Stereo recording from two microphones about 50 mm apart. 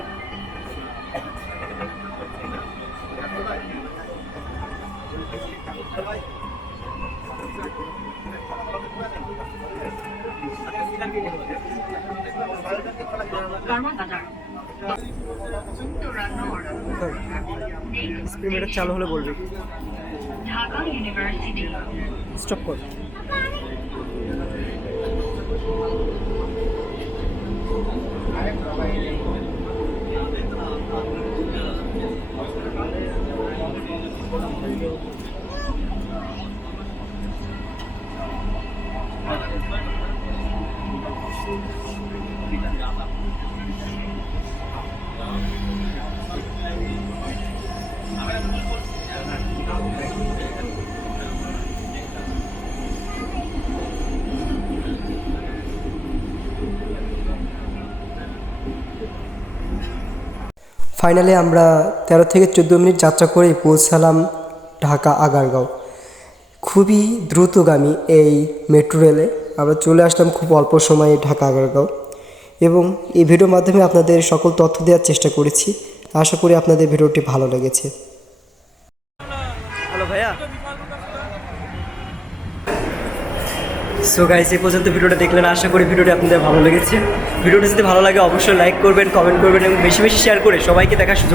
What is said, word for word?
Speed চালু হলে বলবি। ঢাকা ইউনিভার্সিটি স্টপ কর। ফাইনালি আমরা তেরো থেকে চোদ্দো মিনিট যাত্রা করে পৌঁছালাম ঢাকা আগারগাঁও। খুবই দ্রুতগামী এই মেট্রো রেলে আমরা চলে আসলাম খুব অল্প সময়ে ঢাকা আগারগাঁও, এবং এই ভিডিওর মাধ্যমে আপনাদের সকল তথ্য দেওয়ার চেষ্টা করেছি। আশা করি আপনাদের ভিডিওটি ভালো লেগেছে। হ্যালো ভাইয়া, সো গাইস, এই পর্যন্ত ভিডিওটা দেখলেন। আশা করি ভিডিওটি আপনাদের ভালো লেগেছে। ভিডিওটি যদি ভালো লাগে অবশ্যই লাইক করবেন, কমেন্ট করবেন এবং বেশি বেশি শেয়ার করে সবাইকে দেখার সুযোগ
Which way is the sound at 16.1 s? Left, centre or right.
Centre.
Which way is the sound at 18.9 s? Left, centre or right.
Centre.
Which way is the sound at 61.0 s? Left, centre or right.
Centre.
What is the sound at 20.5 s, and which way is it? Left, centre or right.
Speech, left.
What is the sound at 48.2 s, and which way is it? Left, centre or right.
Music, left.